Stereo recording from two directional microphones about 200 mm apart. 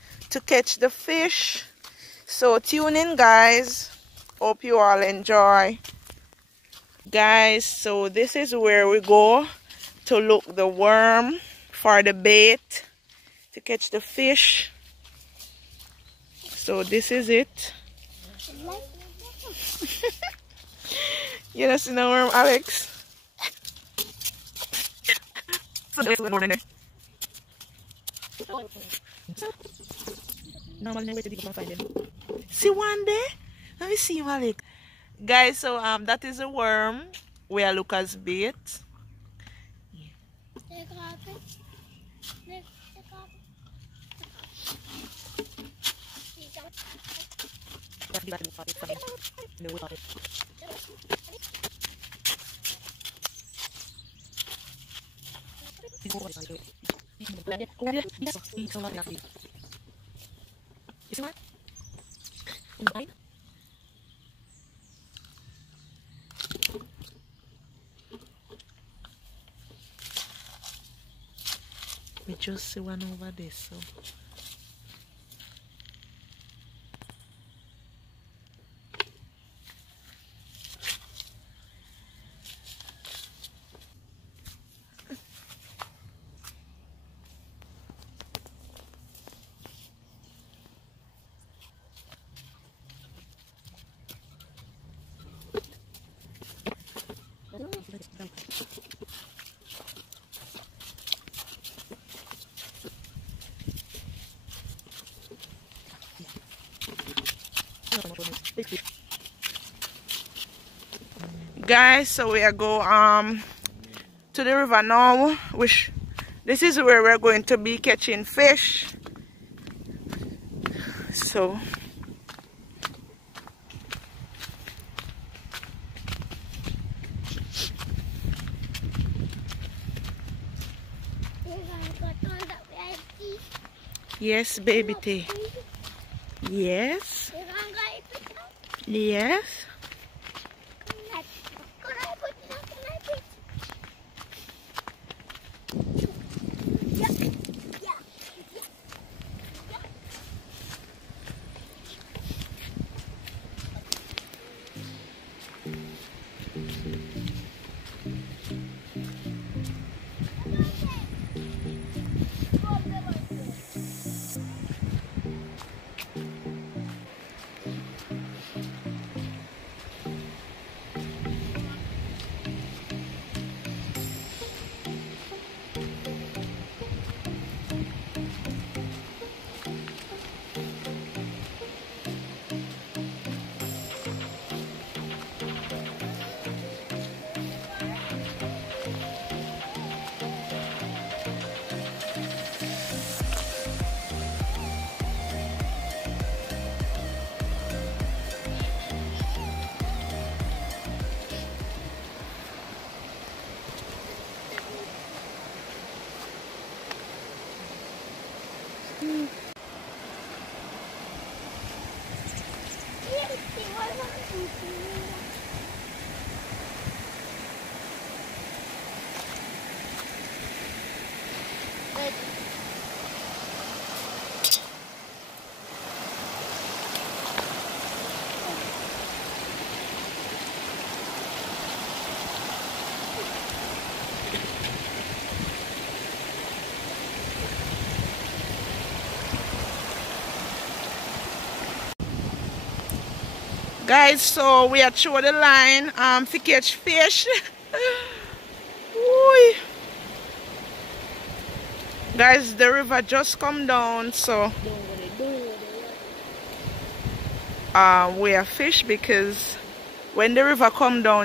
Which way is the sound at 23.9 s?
15° right (ahead or behind).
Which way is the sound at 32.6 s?
5° right (ahead or behind).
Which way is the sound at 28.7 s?
10° right (ahead or behind).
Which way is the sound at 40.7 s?
25° right (ahead or behind).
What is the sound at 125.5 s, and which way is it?
Walk, centre (ahead or behind).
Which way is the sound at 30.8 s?
Centre (ahead or behind).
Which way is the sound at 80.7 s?
5° right (ahead or behind).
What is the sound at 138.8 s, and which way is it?
Speech, 5° right (ahead or behind).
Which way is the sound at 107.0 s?
5° left (ahead or behind).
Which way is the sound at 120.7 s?
15° right (ahead or behind).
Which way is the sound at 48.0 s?
Centre (ahead or behind).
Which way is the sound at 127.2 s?
Centre (ahead or behind).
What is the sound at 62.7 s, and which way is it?
Dog, 10° left (ahead or behind).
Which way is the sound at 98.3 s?
30° left (ahead or behind).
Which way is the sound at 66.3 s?
20° left (ahead or behind).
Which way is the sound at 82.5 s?
Centre (ahead or behind).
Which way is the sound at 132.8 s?
20° left (ahead or behind).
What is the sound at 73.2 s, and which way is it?
Speech, centre (ahead or behind).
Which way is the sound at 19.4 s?
5° right (ahead or behind).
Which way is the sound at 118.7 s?
5° right (ahead or behind).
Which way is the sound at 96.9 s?
15° left (ahead or behind).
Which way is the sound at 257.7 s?
Centre (ahead or behind).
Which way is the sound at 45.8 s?
Centre (ahead or behind).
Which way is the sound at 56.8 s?
20° left (ahead or behind).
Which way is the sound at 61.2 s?
5° left (ahead or behind).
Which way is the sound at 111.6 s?
5° right (ahead or behind).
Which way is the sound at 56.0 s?
10° left (ahead or behind).